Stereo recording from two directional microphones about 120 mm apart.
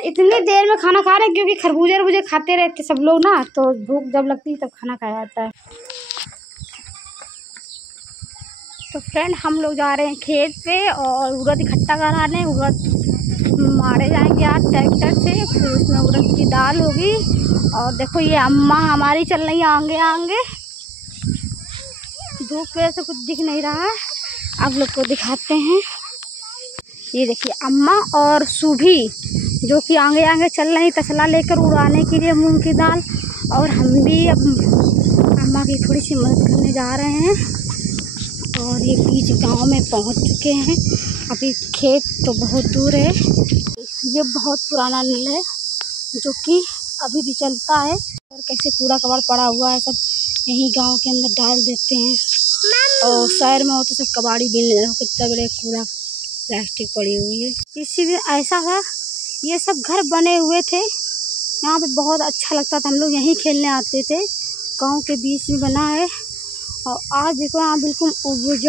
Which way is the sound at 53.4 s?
15° right (ahead or behind).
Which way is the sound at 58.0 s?
5° left (ahead or behind).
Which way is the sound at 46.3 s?
5° right (ahead or behind).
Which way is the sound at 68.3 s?
Centre (ahead or behind).